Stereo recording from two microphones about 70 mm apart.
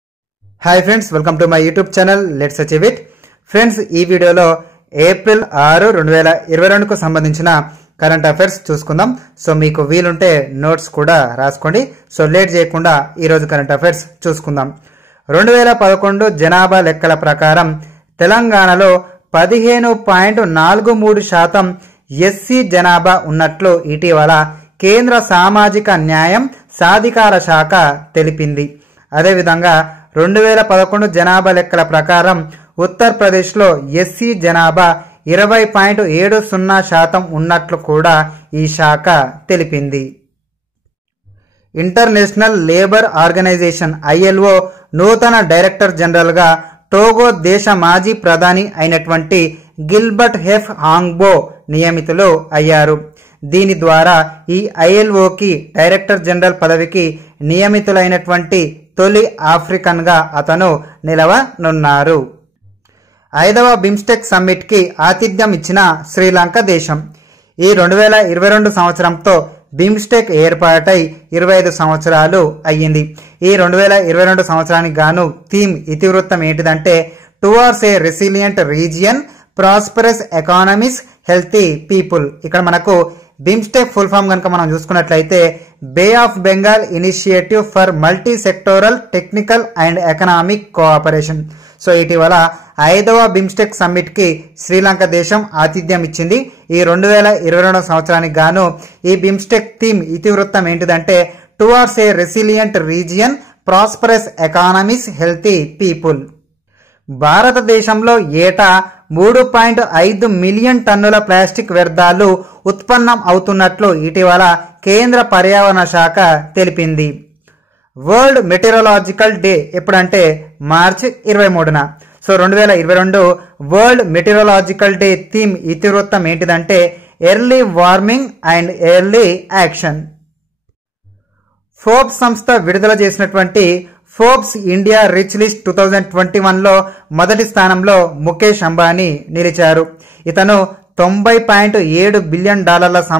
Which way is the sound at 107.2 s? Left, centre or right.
Right.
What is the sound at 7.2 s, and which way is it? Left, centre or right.
A man's voice, right.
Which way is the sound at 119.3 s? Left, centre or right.
Right.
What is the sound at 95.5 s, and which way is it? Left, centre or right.
Speech, right.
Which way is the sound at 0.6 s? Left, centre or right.
Right.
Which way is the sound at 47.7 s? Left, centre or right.
Right.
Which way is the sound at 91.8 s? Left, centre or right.
Right.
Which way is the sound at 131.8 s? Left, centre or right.
Right.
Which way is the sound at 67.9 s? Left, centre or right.
Right.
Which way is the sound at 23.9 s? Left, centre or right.
Right.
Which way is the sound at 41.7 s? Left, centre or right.
Right.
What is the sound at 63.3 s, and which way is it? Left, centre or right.
Speech, right.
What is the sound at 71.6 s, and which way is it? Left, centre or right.
Speech, right.